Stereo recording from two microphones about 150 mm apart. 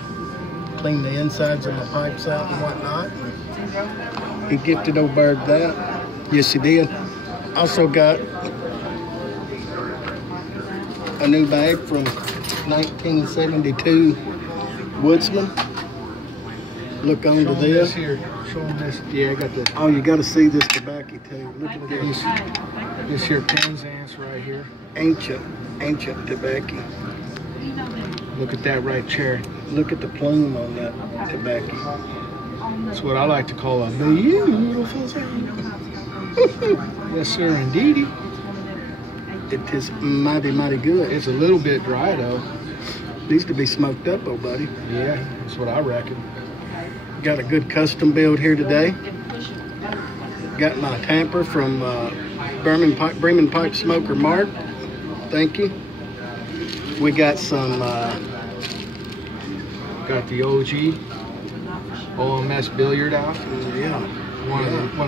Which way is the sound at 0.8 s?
35° left (ahead or behind).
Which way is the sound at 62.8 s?
35° right (ahead or behind).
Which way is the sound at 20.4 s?
5° left (ahead or behind).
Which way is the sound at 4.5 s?
70° left (ahead or behind).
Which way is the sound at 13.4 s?
80° left.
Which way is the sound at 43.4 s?
20° left (ahead or behind).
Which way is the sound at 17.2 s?
55° left (ahead or behind).